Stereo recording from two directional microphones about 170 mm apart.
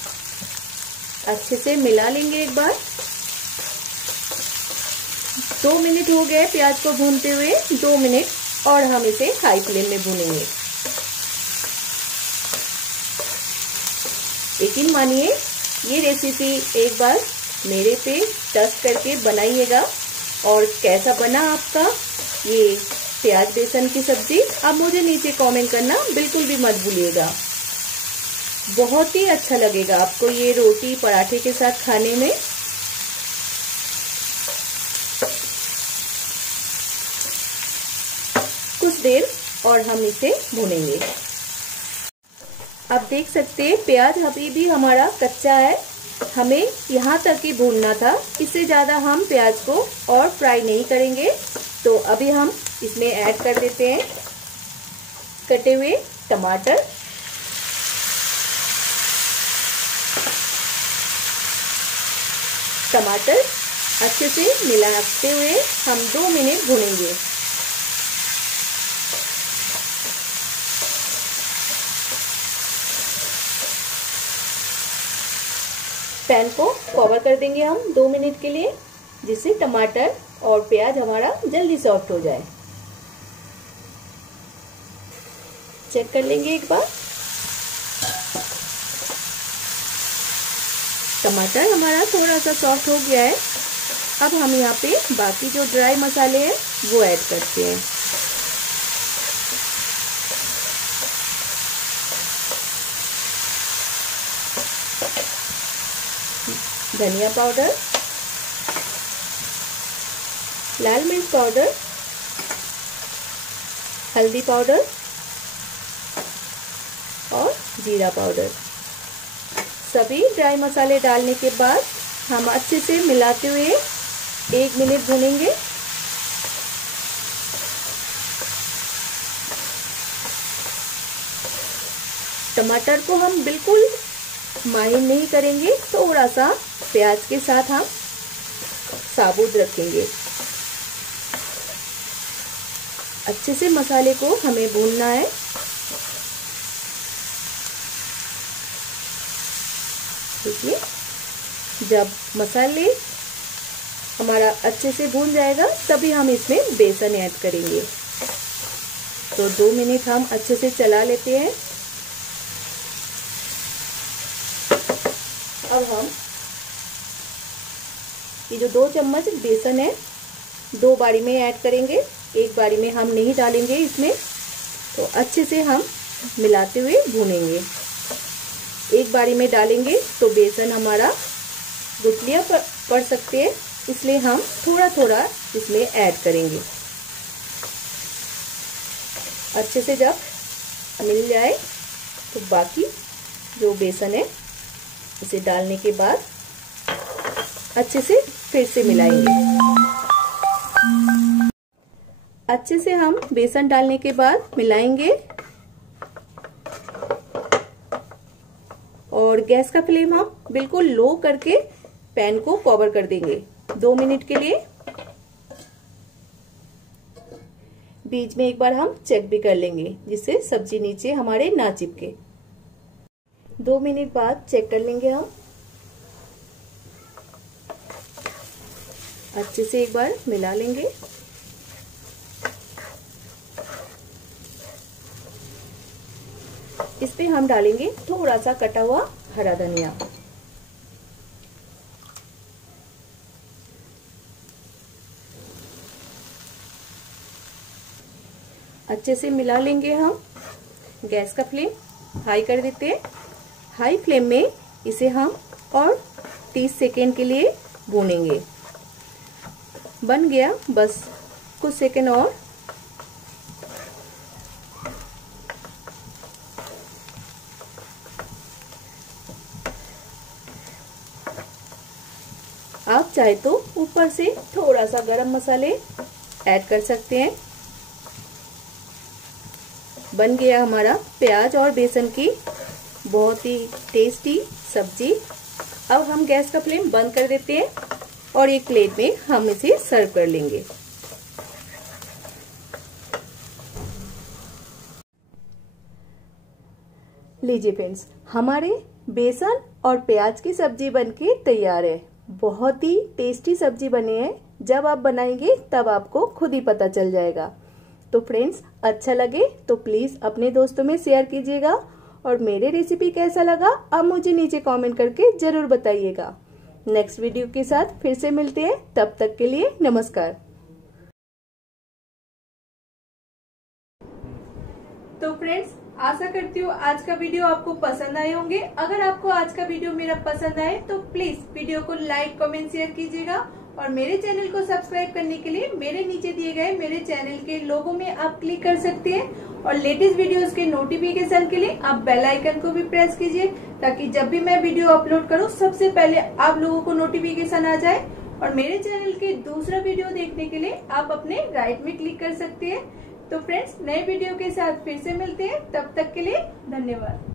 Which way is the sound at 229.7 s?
60° right (ahead or behind).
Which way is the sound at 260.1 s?
65° right (ahead or behind).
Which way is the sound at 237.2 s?
55° right (ahead or behind).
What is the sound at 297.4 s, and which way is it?
A woman's voice, 15° right (ahead or behind).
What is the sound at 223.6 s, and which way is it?
A woman's voice, 45° right (ahead or behind).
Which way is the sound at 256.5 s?
65° right (ahead or behind).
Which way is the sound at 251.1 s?
65° right (ahead or behind).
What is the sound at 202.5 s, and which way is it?
A woman's voice, 60° right (ahead or behind).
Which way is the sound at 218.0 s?
45° right (ahead or behind).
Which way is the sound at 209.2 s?
65° right (ahead or behind).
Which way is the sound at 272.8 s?
60° right (ahead or behind).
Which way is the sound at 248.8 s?
60° right (ahead or behind).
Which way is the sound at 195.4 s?
45° right (ahead or behind).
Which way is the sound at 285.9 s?
65° right (ahead or behind).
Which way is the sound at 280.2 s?
60° right (ahead or behind).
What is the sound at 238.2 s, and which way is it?
Speech, 45° right (ahead or behind).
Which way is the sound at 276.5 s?
65° right (ahead or behind).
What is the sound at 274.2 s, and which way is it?
Speech, 45° right (ahead or behind).